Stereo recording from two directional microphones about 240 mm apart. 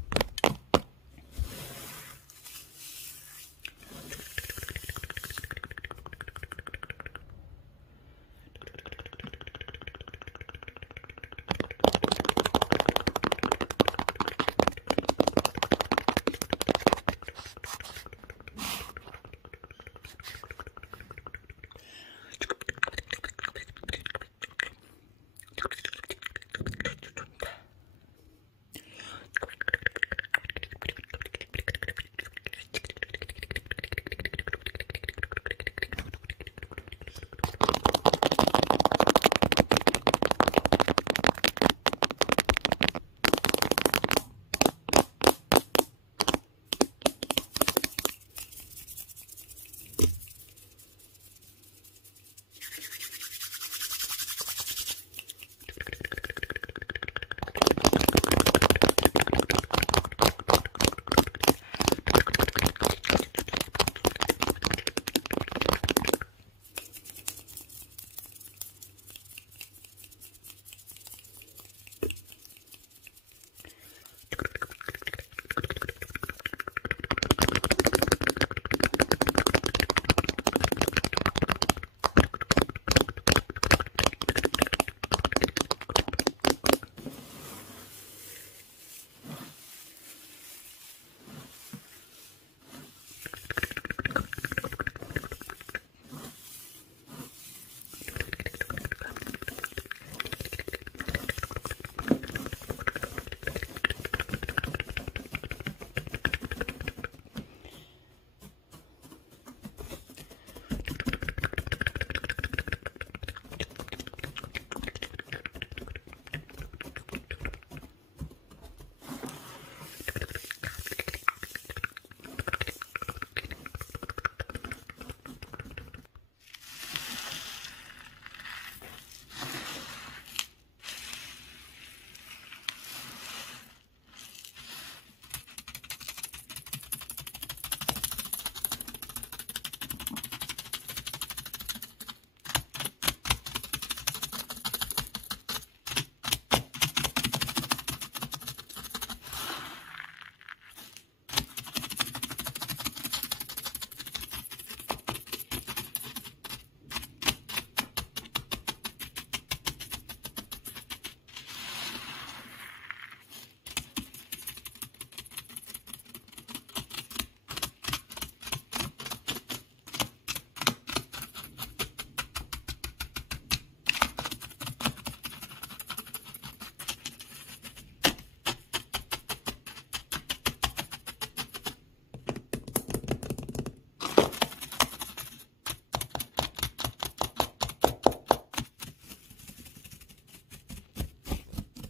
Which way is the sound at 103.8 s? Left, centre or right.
Left.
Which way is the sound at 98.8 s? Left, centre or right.
Left.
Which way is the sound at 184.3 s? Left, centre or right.
Centre.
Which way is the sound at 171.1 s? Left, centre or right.
Centre.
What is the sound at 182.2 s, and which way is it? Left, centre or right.
Computer keyboard, centre.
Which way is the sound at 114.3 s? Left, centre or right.
Left.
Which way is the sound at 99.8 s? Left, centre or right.
Left.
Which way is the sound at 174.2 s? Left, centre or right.
Centre.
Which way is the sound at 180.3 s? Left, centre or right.
Centre.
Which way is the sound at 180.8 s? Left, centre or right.
Centre.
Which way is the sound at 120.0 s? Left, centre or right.
Left.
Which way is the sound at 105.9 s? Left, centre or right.
Left.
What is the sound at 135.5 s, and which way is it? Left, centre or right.
Typing, centre.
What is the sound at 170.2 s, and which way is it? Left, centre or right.
Typewriter, centre.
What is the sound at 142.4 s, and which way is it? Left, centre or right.
Typewriter, centre.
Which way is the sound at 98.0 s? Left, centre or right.
Left.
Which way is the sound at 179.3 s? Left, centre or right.
Centre.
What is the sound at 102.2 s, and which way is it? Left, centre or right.
Patter, left.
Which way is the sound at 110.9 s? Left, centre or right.
Left.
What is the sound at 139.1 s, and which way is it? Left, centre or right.
Typing, centre.